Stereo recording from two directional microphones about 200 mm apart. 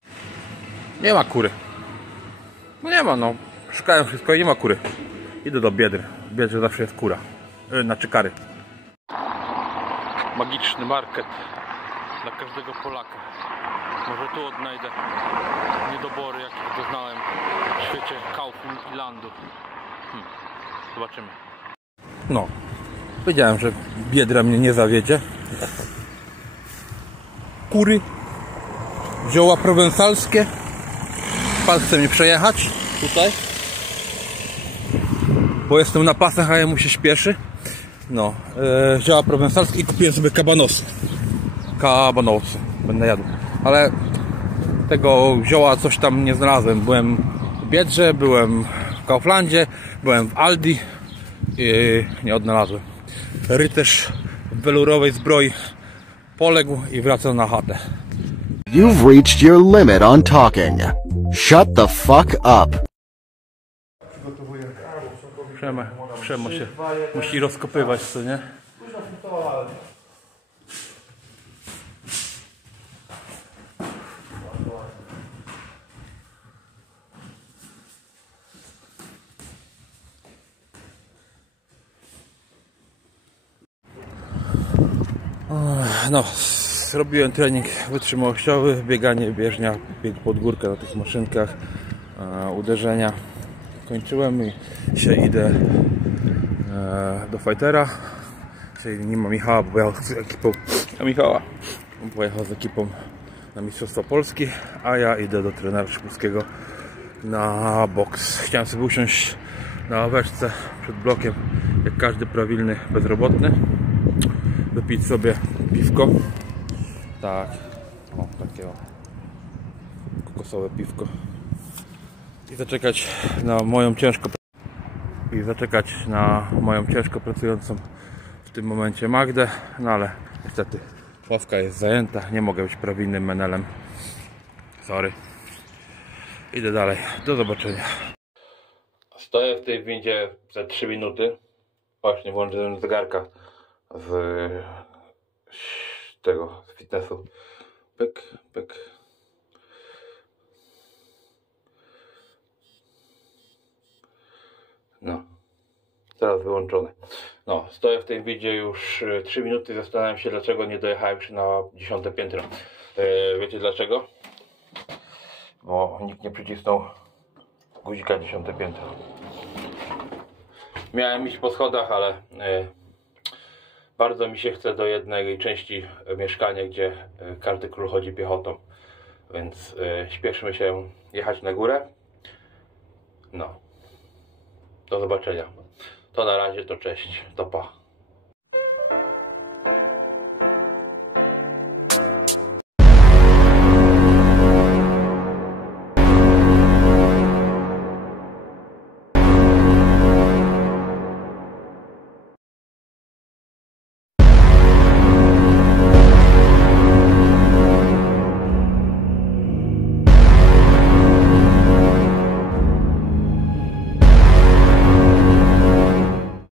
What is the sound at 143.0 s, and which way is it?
Speech, centre (ahead or behind).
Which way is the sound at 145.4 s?
5° left (ahead or behind).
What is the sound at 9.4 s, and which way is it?
Vehicle, centre (ahead or behind).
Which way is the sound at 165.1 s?
15° left (ahead or behind).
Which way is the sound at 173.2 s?
25° left (ahead or behind).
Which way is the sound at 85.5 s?
20° right (ahead or behind).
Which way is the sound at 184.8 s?
25° left (ahead or behind).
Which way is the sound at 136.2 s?
10° right (ahead or behind).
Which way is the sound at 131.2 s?
60° right (ahead or behind).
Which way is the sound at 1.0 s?
20° right (ahead or behind).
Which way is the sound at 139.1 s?
40° left (ahead or behind).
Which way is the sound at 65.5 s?
5° right (ahead or behind).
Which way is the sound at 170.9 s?
20° left (ahead or behind).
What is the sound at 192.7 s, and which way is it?
Music, centre (ahead or behind).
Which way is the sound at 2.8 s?
10° right (ahead or behind).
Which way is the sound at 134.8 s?
10° right (ahead or behind).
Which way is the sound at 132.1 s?
10° right (ahead or behind).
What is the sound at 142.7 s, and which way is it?
Speech, 15° left (ahead or behind).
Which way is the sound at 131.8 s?
25° right (ahead or behind).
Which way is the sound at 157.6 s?
40° left (ahead or behind).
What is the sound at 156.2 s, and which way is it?
Speech, 10° left (ahead or behind).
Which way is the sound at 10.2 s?
5° left (ahead or behind).